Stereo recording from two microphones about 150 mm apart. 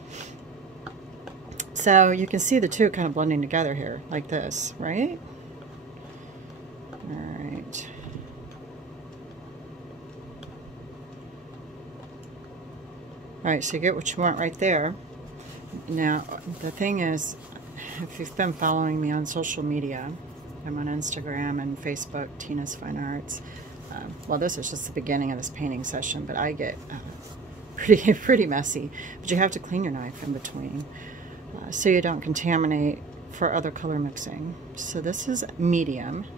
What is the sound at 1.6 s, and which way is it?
Speech, 55° right (ahead or behind).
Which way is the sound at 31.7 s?
55° right (ahead or behind).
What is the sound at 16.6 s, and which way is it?
Speech, 60° right (ahead or behind).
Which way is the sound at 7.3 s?
55° right (ahead or behind).